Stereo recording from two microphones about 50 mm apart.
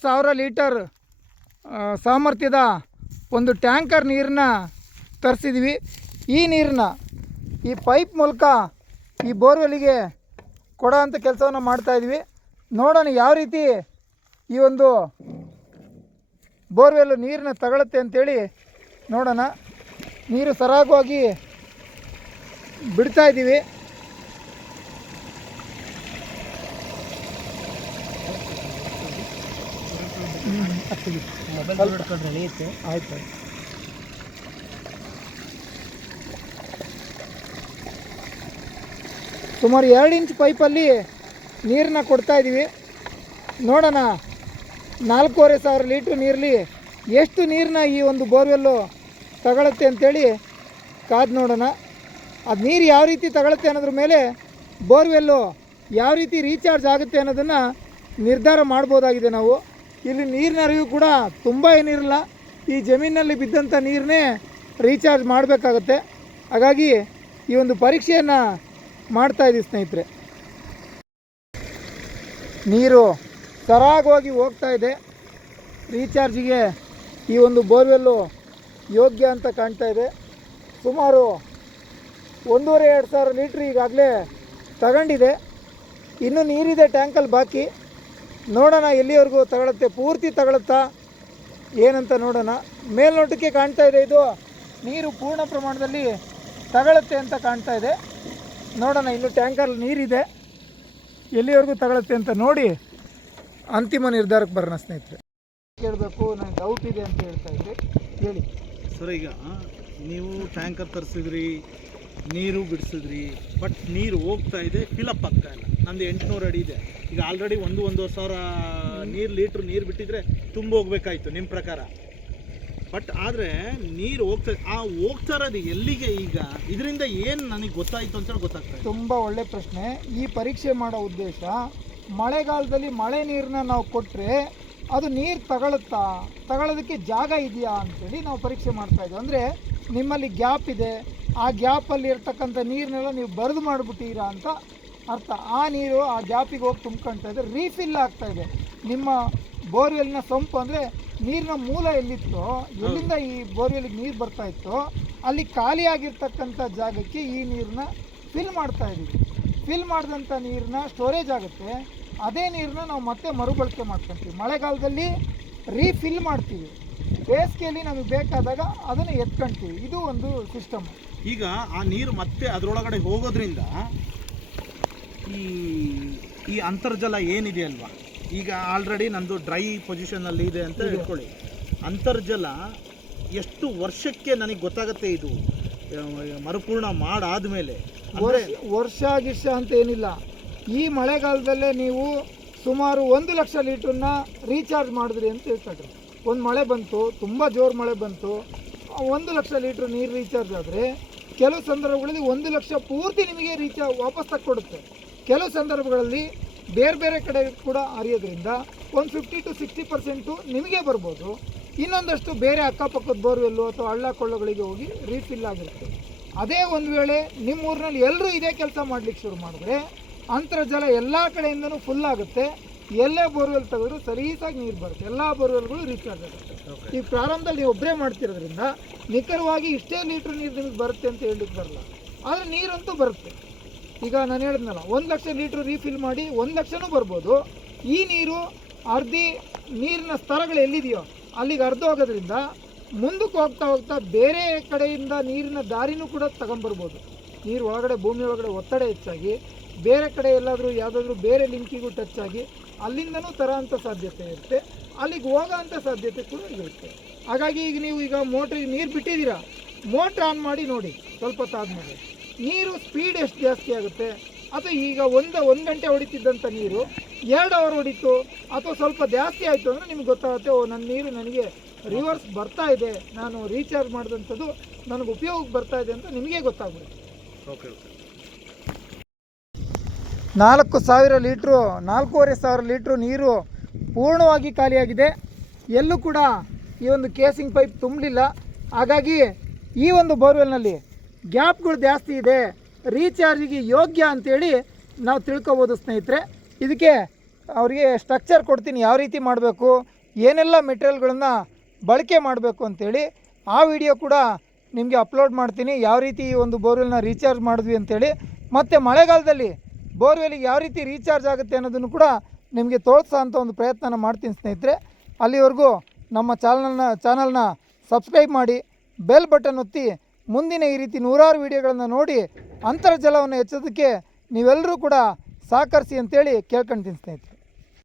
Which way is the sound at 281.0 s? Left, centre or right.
Centre.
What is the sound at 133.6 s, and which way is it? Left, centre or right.
Speech, centre.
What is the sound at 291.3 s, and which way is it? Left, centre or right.
Speech, right.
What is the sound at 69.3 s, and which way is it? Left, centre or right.
Speech, left.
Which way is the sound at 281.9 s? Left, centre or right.
Right.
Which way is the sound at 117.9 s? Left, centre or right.
Right.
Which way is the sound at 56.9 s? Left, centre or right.
Left.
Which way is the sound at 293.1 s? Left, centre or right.
Centre.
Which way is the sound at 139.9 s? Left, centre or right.
Centre.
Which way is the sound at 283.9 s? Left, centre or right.
Right.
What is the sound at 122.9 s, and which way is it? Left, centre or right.
Speech, right.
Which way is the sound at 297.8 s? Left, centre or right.
Centre.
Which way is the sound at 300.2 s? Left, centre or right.
Centre.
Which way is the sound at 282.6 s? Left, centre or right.
Centre.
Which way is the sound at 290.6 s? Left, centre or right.
Centre.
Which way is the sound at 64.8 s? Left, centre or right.
Left.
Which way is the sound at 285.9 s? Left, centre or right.
Right.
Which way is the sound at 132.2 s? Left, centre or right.
Right.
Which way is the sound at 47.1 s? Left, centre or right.
Left.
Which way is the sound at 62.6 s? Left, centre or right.
Left.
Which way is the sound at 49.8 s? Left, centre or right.
Left.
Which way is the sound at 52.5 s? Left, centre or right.
Centre.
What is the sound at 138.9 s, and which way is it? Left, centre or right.
Speech, right.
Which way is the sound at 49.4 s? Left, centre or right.
Centre.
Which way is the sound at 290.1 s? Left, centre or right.
Centre.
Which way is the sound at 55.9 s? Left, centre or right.
Left.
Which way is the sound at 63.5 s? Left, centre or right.
Left.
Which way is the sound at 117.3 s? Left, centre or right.
Centre.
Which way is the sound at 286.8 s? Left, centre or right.
Right.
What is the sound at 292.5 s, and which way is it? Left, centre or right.
Speech, right.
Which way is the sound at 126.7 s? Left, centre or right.
Right.